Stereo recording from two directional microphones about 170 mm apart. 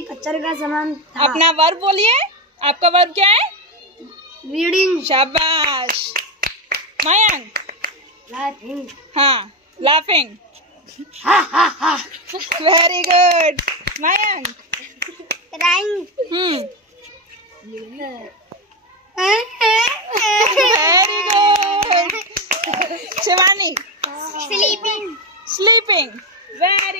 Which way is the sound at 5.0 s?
35° right (ahead or behind).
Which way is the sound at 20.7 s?
20° right (ahead or behind).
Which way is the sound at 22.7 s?
45° right (ahead or behind).